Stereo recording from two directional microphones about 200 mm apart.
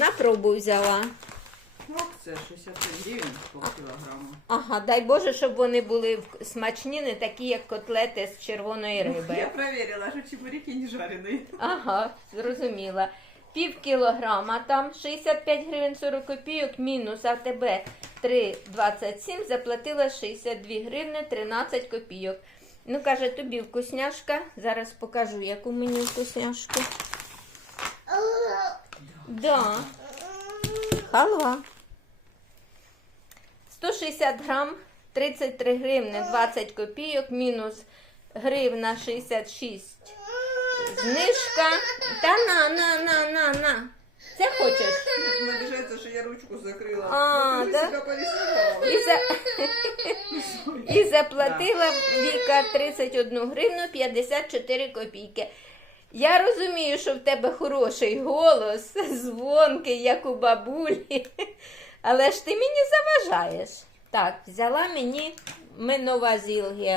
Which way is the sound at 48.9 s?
10° left (ahead or behind).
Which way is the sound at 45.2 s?
55° right (ahead or behind).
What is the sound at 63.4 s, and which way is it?
A woman's voice, 15° left (ahead or behind).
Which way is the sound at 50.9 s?
5° left (ahead or behind).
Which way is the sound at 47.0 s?
10° left (ahead or behind).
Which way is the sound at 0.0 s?
35° left (ahead or behind).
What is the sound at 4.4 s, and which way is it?
Speech, 25° left (ahead or behind).